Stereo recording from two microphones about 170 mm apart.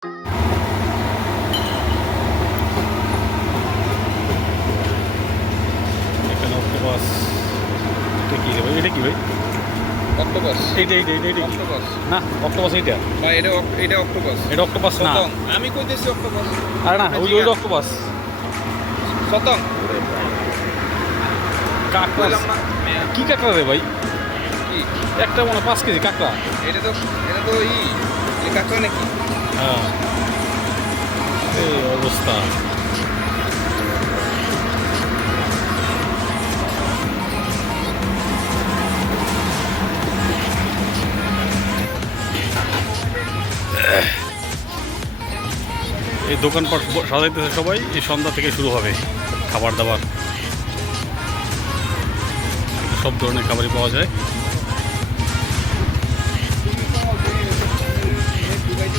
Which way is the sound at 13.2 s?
65° right (ahead or behind).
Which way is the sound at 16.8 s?
15° right (ahead or behind).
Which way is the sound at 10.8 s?
20° right (ahead or behind).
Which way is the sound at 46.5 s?
5° right (ahead or behind).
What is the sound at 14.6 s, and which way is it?
Speech, 10° right (ahead or behind).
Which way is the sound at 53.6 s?
20° right (ahead or behind).